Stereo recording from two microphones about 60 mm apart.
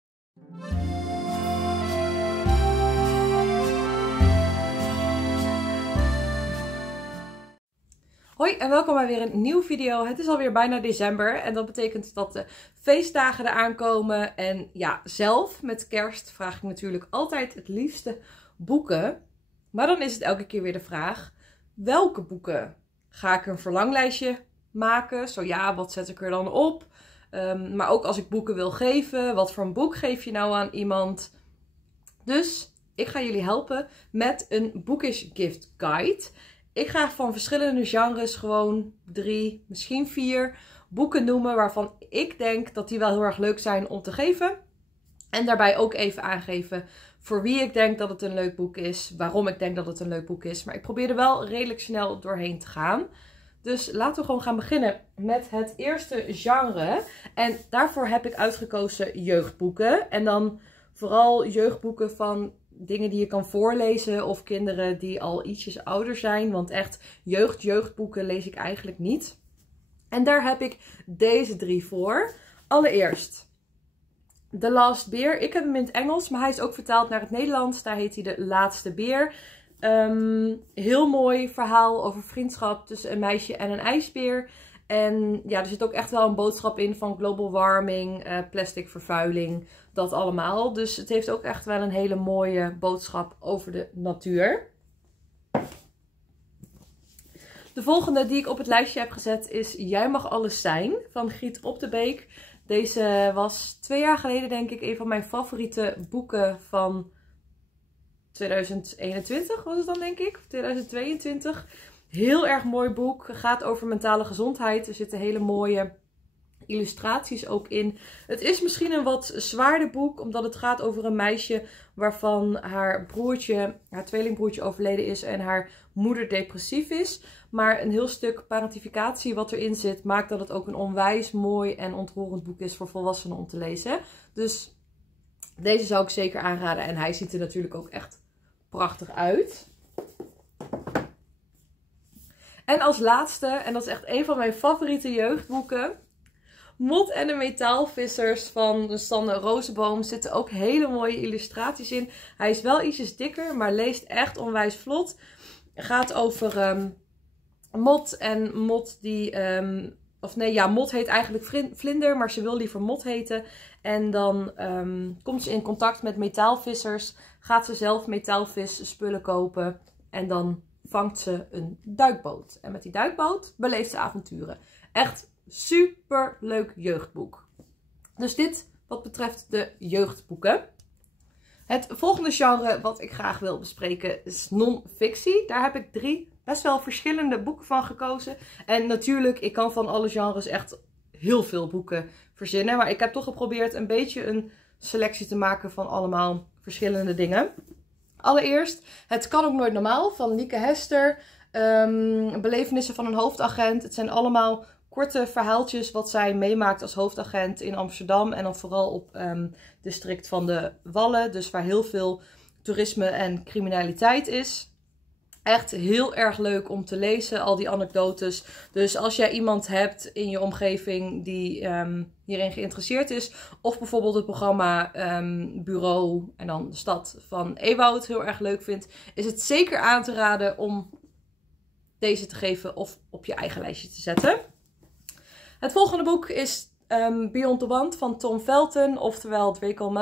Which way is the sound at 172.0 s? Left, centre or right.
Left.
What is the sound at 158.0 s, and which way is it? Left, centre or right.
Speech, centre.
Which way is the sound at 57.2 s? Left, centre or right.
Left.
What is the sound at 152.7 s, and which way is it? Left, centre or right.
Speech, left.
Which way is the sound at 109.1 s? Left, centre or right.
Left.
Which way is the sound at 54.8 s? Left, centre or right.
Centre.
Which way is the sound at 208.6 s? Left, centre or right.
Left.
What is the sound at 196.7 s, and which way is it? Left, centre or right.
Speech, left.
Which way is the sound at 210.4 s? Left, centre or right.
Centre.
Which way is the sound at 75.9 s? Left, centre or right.
Left.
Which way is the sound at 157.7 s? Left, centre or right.
Left.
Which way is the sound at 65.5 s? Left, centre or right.
Left.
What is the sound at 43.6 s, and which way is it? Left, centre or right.
Speech, left.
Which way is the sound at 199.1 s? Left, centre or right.
Centre.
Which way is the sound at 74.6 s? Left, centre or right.
Left.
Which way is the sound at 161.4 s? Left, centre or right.
Left.